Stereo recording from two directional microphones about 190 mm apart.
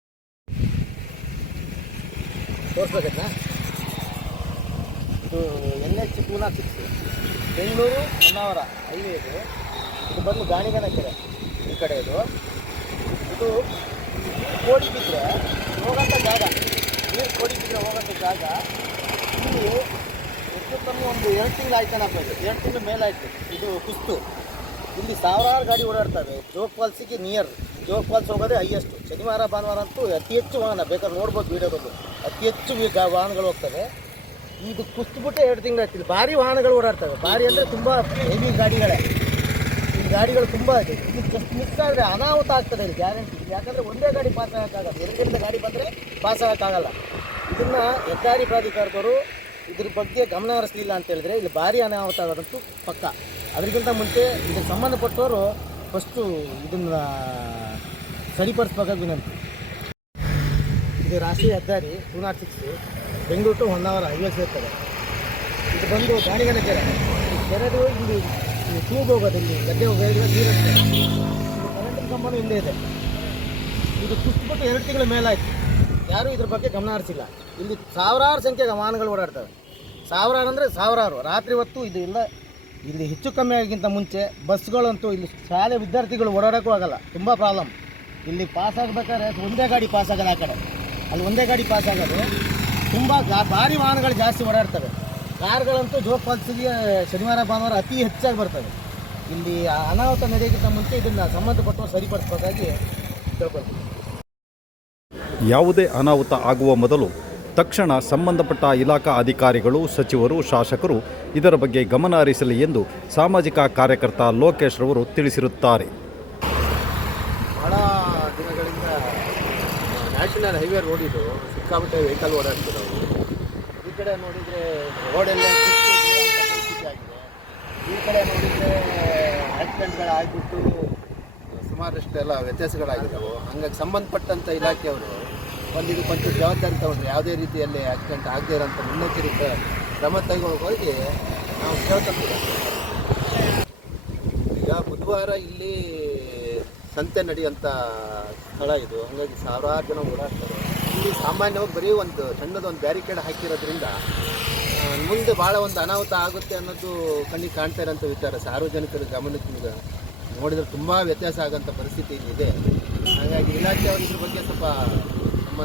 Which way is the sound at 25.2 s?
30° right (ahead or behind).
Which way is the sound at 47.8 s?
30° right (ahead or behind).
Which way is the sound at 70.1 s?
65° right (ahead or behind).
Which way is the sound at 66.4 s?
70° right (ahead or behind).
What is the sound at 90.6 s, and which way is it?
Vehicle, 50° right (ahead or behind).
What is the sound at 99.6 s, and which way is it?
Speech, 25° right (ahead or behind).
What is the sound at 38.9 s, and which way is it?
Vehicle, 60° right (ahead or behind).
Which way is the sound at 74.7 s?
35° right (ahead or behind).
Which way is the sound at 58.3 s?
25° right (ahead or behind).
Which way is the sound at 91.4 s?
35° right (ahead or behind).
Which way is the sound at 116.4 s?
40° right (ahead or behind).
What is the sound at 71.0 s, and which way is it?
Vehicle, 20° right (ahead or behind).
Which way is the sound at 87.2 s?
35° right (ahead or behind).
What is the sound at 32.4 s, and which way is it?
Speech, 25° right (ahead or behind).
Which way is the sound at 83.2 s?
35° right (ahead or behind).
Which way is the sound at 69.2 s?
50° right (ahead or behind).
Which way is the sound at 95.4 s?
30° right (ahead or behind).